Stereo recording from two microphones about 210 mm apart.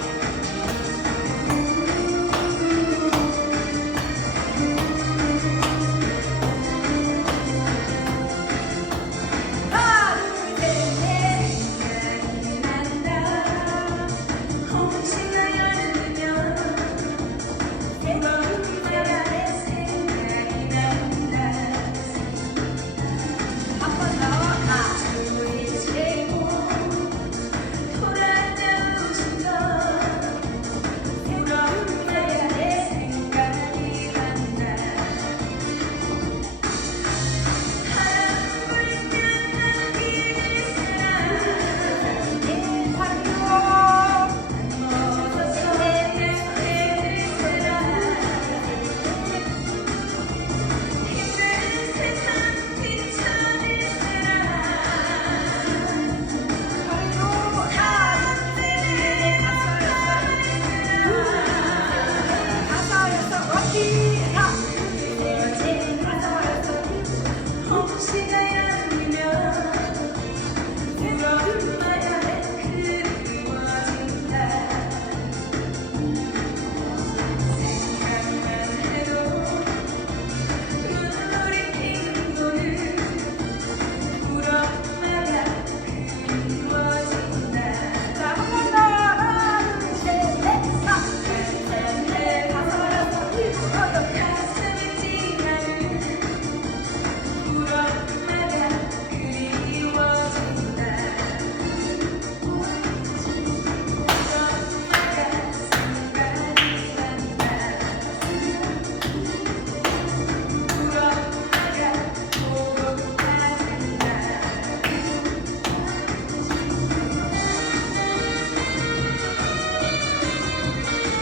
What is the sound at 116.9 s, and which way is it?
Music, 60° right (ahead or behind).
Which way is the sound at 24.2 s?
60° right (ahead or behind).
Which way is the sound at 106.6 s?
5° left (ahead or behind).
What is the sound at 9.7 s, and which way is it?
Music, 60° right (ahead or behind).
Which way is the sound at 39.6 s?
60° right (ahead or behind).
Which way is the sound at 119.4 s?
60° right (ahead or behind).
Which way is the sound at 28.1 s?
60° right (ahead or behind).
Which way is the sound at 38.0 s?
60° right (ahead or behind).